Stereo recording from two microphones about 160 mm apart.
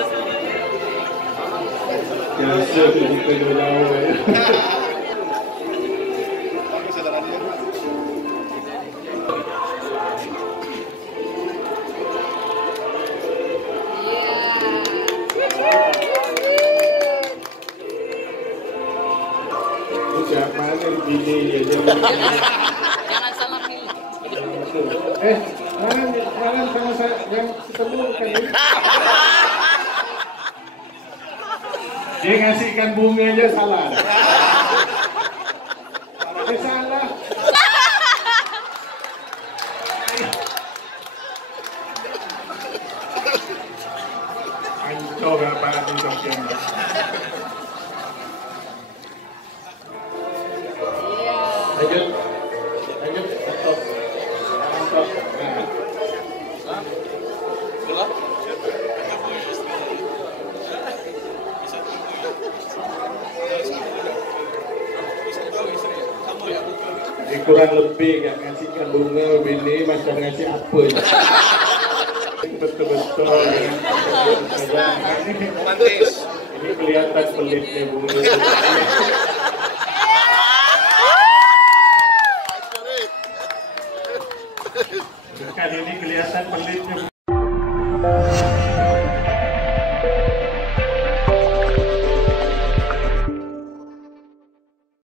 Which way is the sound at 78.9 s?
40° right (ahead or behind).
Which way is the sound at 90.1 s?
Centre (ahead or behind).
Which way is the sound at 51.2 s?
40° left (ahead or behind).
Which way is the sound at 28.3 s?
30° right (ahead or behind).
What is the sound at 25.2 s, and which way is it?
Speech, 55° right (ahead or behind).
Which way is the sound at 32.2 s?
55° right (ahead or behind).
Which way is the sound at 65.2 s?
80° right.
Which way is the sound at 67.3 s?
80° right.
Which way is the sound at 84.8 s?
35° right (ahead or behind).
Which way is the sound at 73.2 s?
70° right (ahead or behind).